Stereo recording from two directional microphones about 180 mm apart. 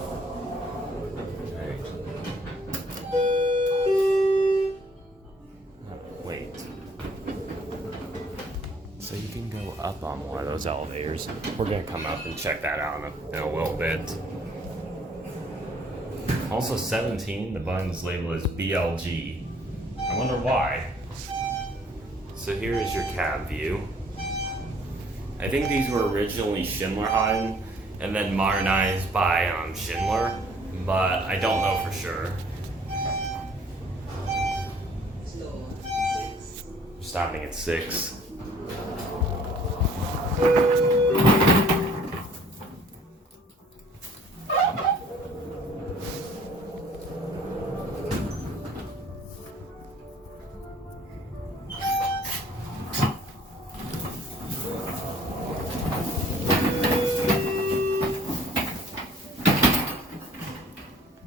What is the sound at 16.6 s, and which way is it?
Speech, 5° right (ahead or behind).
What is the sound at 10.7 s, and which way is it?
Speech, 30° right (ahead or behind).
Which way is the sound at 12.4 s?
15° right (ahead or behind).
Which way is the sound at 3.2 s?
45° right (ahead or behind).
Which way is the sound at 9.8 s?
20° right (ahead or behind).